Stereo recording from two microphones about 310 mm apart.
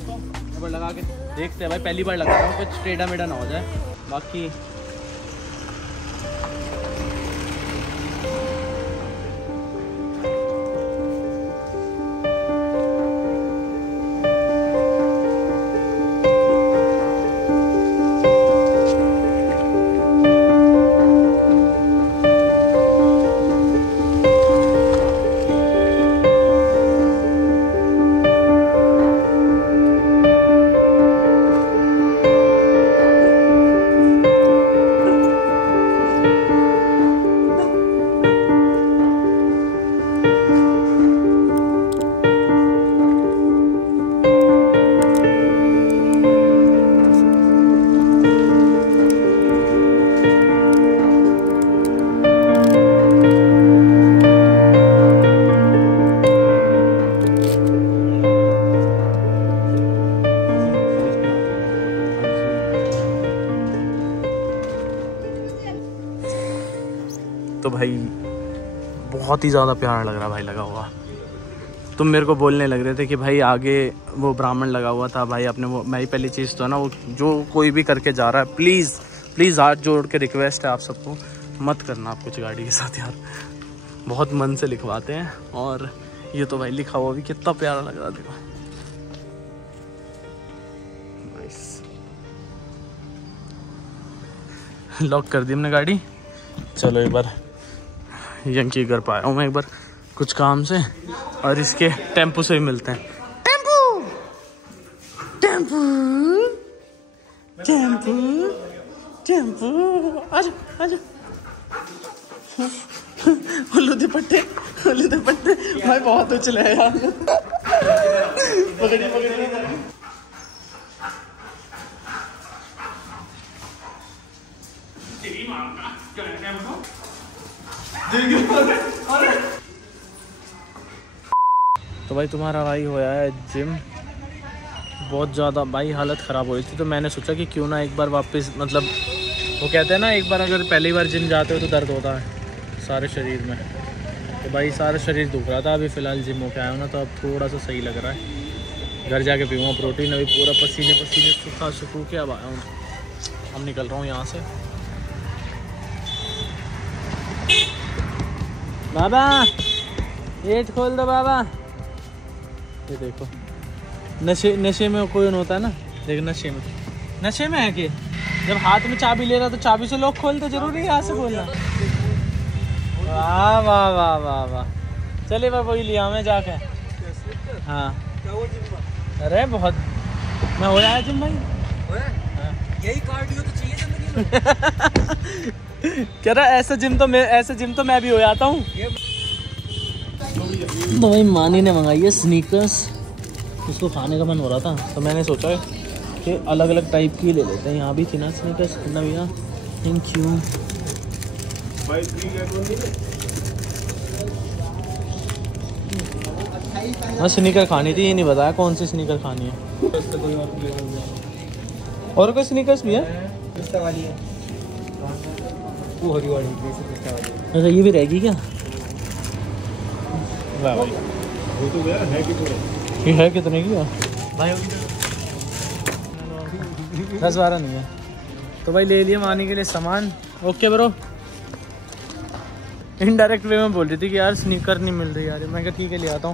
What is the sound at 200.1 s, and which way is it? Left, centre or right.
Speech, centre.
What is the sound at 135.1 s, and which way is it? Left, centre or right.
Speech, centre.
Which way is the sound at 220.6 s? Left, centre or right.
Centre.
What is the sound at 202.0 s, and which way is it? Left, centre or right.
Speech, centre.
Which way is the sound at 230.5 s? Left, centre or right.
Left.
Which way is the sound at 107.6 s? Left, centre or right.
Left.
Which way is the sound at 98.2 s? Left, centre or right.
Centre.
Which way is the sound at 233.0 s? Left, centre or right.
Centre.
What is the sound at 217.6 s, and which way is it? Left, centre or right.
Speech, centre.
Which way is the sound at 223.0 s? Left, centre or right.
Centre.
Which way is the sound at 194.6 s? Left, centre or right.
Centre.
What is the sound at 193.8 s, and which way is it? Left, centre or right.
Speech, centre.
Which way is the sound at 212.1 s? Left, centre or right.
Centre.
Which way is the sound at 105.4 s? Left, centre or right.
Centre.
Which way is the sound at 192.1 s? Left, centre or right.
Centre.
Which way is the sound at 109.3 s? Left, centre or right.
Left.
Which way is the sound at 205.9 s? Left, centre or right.
Centre.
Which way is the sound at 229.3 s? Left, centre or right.
Centre.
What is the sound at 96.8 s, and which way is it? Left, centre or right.
Speech, centre.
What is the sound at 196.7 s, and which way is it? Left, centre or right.
Speech, centre.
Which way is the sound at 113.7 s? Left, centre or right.
Left.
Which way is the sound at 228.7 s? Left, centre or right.
Centre.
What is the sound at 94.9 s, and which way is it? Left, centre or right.
Speech, centre.